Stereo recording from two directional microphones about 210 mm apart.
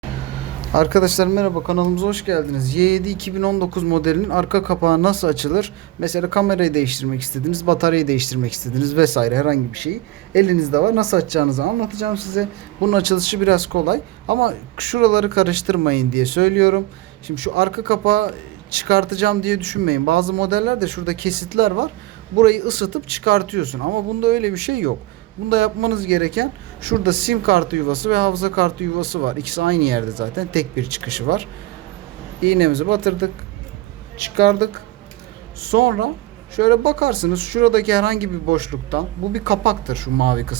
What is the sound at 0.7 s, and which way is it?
Speech, 45° right (ahead or behind).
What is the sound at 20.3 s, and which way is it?
Speech, 50° right (ahead or behind).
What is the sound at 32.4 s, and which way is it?
Speech, 50° right (ahead or behind).